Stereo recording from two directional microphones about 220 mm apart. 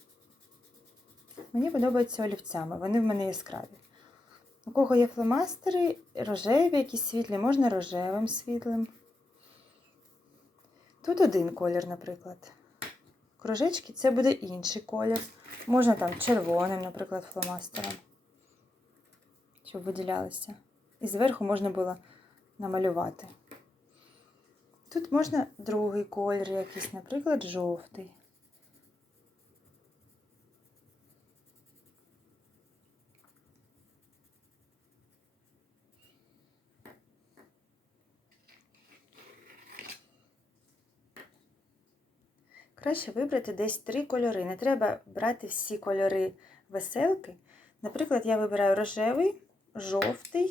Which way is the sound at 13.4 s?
20° right (ahead or behind).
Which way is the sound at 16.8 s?
5° right (ahead or behind).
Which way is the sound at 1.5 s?
5° right (ahead or behind).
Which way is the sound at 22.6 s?
20° right (ahead or behind).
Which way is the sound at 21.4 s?
25° right (ahead or behind).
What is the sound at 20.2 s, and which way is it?
Speech, 5° right (ahead or behind).